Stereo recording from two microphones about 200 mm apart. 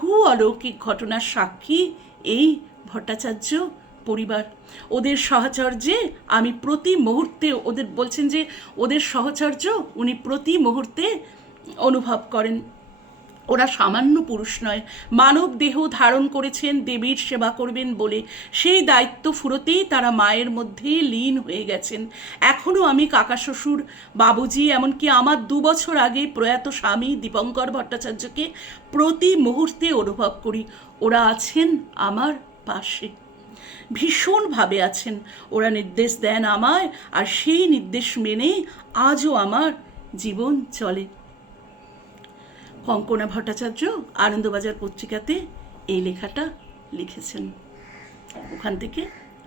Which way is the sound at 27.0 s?
90° left.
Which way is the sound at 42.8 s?
5° right (ahead or behind).